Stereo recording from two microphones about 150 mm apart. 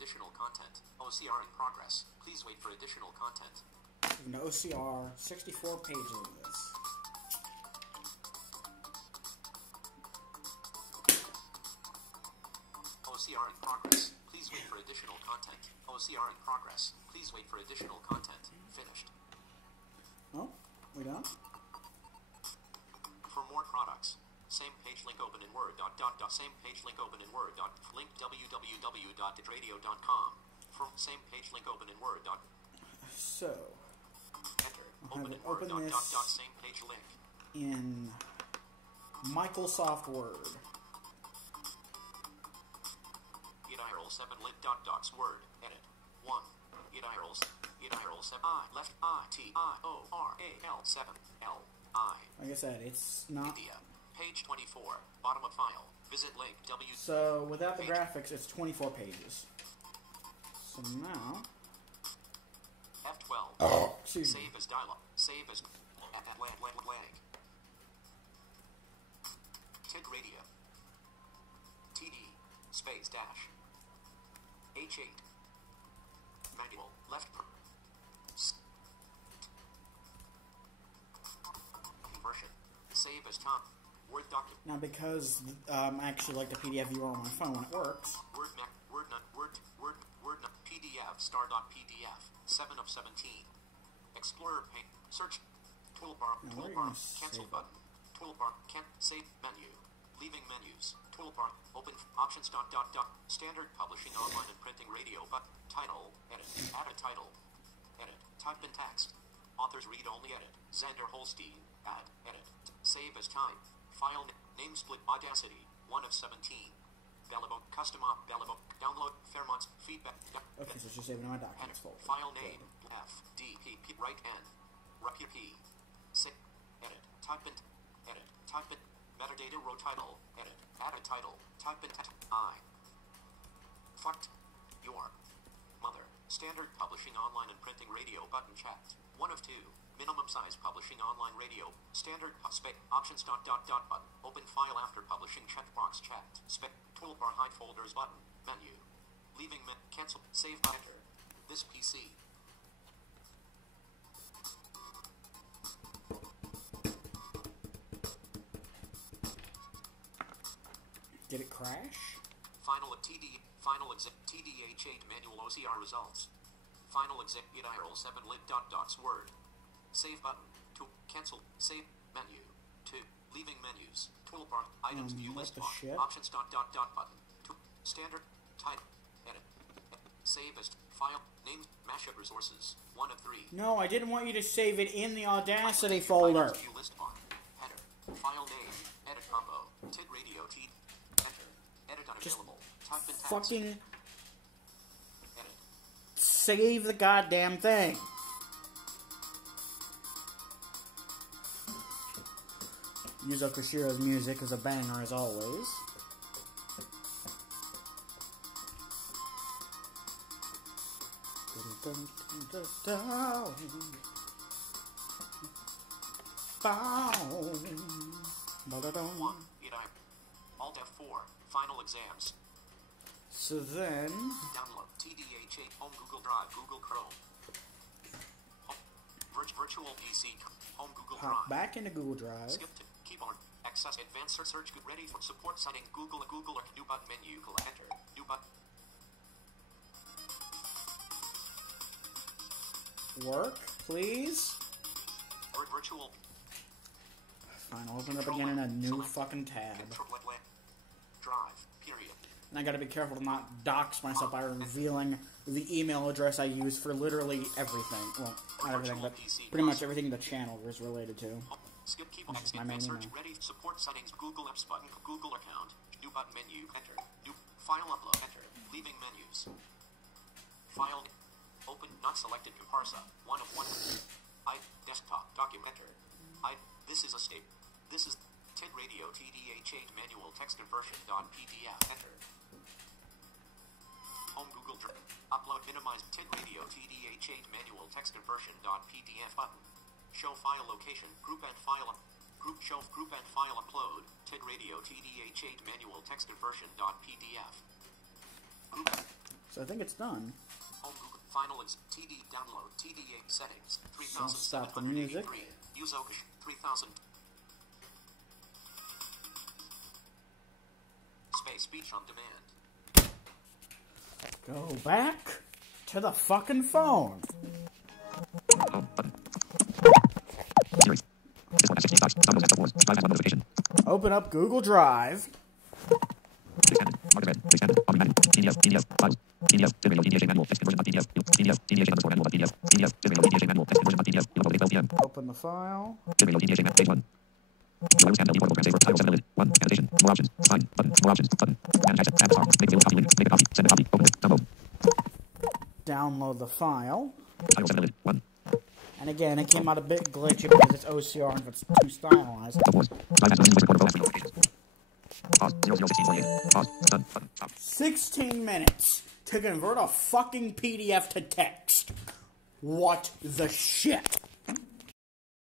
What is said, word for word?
Additional content. O C R in progress. Please wait for additional content. An O C R, sixty-four pages of this. O C R in progress. Please wait for additional content. O C R in progress. Please wait for additional content. Finished. Oh, we done? For more products. Same page link open in Word. Dot, dot, dot, same page link open in Word. Dot, link w w w dot dit radio dot com. From same page link open in Word. Dot. So. Enter. Open in Word. Dot, dot, dot, same page link. In Microsoft Word. Idiral seven lit dot docs Word. Edit. one. Idirals. Idirals seven. I left I T I O R A L seven L I. Like I said, it's not. India. Page twenty-four, bottom of file. Visit link W. So without the graphics, it's twenty-four pages. So now F twelve. Oh. Save as dialog. Save as lag lag lag. Tid radio. T D space dash. H eight. Manual left. Per Conversion. Save as top. Word document. Now, because um, I actually like the P D F viewer on my phone when it works. Word, word, word, word, word, P D F, star dot P D F, seven of seventeen. Explorer pane, search, toolbar, now toolbar, cancel button, toolbar, can save menu, leaving menus, toolbar, open options dot dot dot, standard publishing online and printing radio, but title, edit, add a title, edit, type in text, authors read only edit, Xander Holstein, add, edit, save as time. File name split Audacity one of seventeen. Bellabo custom op Bellabo download Fairmont's feedback. Okay, so it's just saving my documents folder. File name F D P P right N P P sit edit type in edit type in metadata row title edit add a title type in I fucked your mother standard publishing online and printing radio button checked one of two. Minimum size publishing online radio. Standard spec options dot dot dot button. Open file after publishing checkbox checked. Spec toolbar hide folders button. Menu. Leaving men cancel save enter. This P C. Did it crash? Final T D final exit T D H eight manual O C R results. Final exit Idirals seven lit dot docs Word. Save button. To cancel. Save menu. To leaving menus. Toolbar. Items um, view list bar. Options dot dot dot button. To standard. Type. Edit. Save as file. Name. Mashup resources. One of three. No, I didn't want you to save it in the Audacity Items, folder. Items view list bar. Header. File name. Edit combo. Tid radio T. Enter. Edit unavailable. Type in text. Fucking Save the goddamn thing. Yuzo Koshiro's music is a banger as always. Alt F four, final exams. So then... Download T D H eight Home Google Drive, Google Chrome. Home, virtual P C, Home Google Pop Drive. Back into Google Drive. Skip to keyboard. Access advanced search. Ready for support setting. Google, Google, or new button menu. Enter. New button. Work, please. Virtual. Fine, I'll open it up again in a new fucking tab. Drive, period. And I gotta be careful to not dox myself by revealing the email address I use for literally everything. Well, not everything, but pretty much everything the channel is related to. Skip keyboard. This is my main email. Ready, support settings, Google Apps button, Google account, new button menu, enter, new file upload, enter, leaving menus. File, open, not selected, comparsa, one of one. I, desktop, document, enter. I, this is a state. This is T I D Radio T D H eight manual text conversion dot P D F. Enter. Home Google Drive. Upload minimize T I D Radio T D H eight manual text conversion dot P D F button. Show file location. Group and file. Group show group and file upload. T I D Radio T D H eight manual text conversion dot P D F. Group. So I think it's done. Home Google final is T D download T D eight settings three thousand seven hundred eighty-three. Yuzo three thousand. Space speech on demand. Go back to the fucking phone. Open up Google Drive. Open the file. More options. Fine. Button. More options. Button. Make a copy. Link. Make a copy. Send a copy. Open it. Download. Download the file. One. And again, it came out a bit glitchy because it's O C R and it's too stylized. sixteen minutes to convert a fucking P D F to text. What the shit?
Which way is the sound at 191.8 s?
35° left (ahead or behind).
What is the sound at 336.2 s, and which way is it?
Speech, 50° right (ahead or behind).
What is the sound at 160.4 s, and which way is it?
Dog, 35° left (ahead or behind).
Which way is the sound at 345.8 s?
25° right (ahead or behind).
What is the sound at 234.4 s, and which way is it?
A man's voice, 55° left (ahead or behind).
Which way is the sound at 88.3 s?
30° left (ahead or behind).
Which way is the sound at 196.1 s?
20° left (ahead or behind).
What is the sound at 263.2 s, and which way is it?
Speech, 55° left (ahead or behind).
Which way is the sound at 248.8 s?
60° left (ahead or behind).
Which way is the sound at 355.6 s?
45° right (ahead or behind).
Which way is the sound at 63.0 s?
55° left (ahead or behind).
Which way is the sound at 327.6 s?
55° right (ahead or behind).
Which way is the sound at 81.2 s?
30° left (ahead or behind).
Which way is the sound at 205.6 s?
30° left (ahead or behind).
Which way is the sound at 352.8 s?
50° right (ahead or behind).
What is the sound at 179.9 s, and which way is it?
Speech, 35° left (ahead or behind).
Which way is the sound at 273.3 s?
30° left (ahead or behind).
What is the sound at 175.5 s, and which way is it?
Speech, 55° left (ahead or behind).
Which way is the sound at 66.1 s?
35° left (ahead or behind).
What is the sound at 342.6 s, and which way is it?
Speech, 45° right (ahead or behind).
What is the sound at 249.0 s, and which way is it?
Speech, 45° left (ahead or behind).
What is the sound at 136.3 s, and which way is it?
A man's voice, 30° left (ahead or behind).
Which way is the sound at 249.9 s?
35° left (ahead or behind).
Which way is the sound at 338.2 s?
45° right (ahead or behind).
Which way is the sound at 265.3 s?
50° left (ahead or behind).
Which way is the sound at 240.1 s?
60° left (ahead or behind).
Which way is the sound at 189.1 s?
30° left (ahead or behind).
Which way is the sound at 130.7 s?
30° left (ahead or behind).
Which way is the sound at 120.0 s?
45° left (ahead or behind).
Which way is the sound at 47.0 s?
45° left (ahead or behind).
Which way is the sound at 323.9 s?
30° right (ahead or behind).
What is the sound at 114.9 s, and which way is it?
Speech, 50° left (ahead or behind).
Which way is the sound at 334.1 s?
50° right (ahead or behind).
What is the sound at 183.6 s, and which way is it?
Speech, 50° left (ahead or behind).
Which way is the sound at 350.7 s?
30° right (ahead or behind).